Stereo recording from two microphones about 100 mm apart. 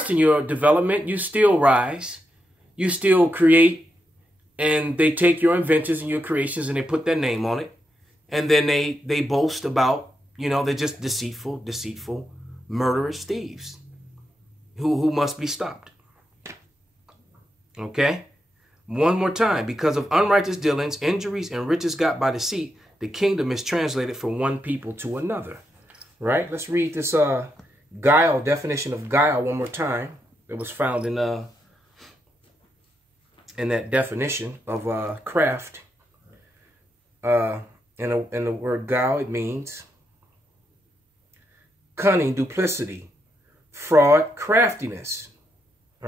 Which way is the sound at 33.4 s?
5° right (ahead or behind).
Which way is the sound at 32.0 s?
Centre (ahead or behind).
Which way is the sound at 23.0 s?
5° right (ahead or behind).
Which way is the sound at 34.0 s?
25° right (ahead or behind).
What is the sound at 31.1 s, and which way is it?
Speech, centre (ahead or behind).